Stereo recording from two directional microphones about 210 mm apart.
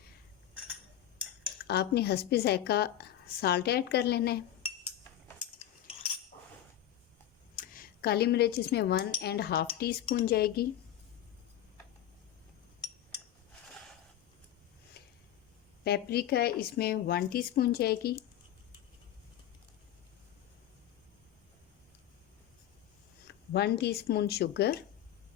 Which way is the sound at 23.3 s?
55° left (ahead or behind).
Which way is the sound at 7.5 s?
40° left (ahead or behind).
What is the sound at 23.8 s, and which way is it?
A woman's voice, 50° left (ahead or behind).